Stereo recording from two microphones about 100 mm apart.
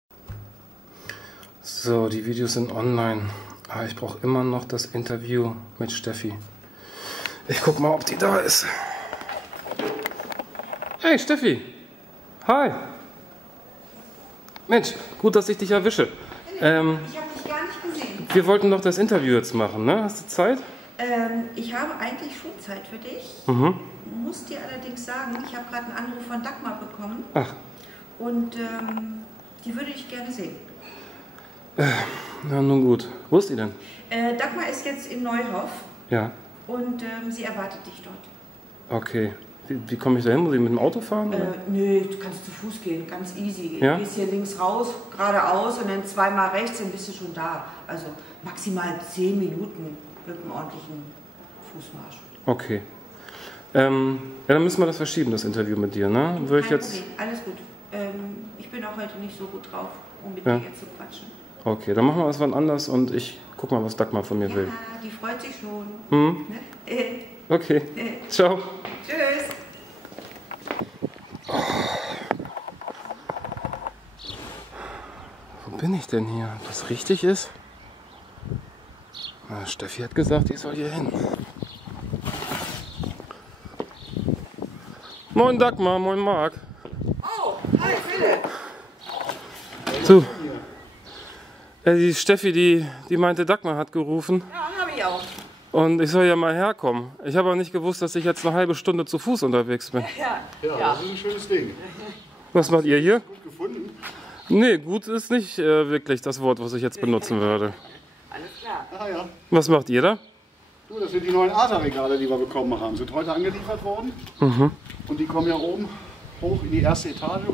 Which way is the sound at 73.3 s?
45° right (ahead or behind).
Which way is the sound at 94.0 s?
5° right (ahead or behind).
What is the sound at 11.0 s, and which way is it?
Speech, 5° left (ahead or behind).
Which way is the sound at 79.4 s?
5° left (ahead or behind).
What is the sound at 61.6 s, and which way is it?
A man's voice, 5° left (ahead or behind).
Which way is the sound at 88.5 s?
5° right (ahead or behind).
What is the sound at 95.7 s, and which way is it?
Speech, 5° right (ahead or behind).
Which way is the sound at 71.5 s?
5° right (ahead or behind).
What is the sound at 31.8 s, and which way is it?
Speech, 5° left (ahead or behind).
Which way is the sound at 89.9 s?
Centre (ahead or behind).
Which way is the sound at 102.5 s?
10° right (ahead or behind).